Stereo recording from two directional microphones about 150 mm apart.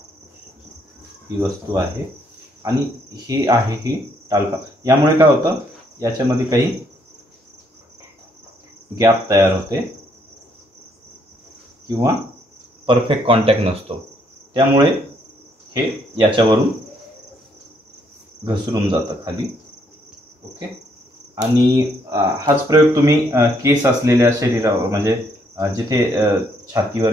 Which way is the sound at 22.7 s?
20° right (ahead or behind).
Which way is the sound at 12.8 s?
35° right (ahead or behind).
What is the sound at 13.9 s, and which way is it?
Speech, 40° right (ahead or behind).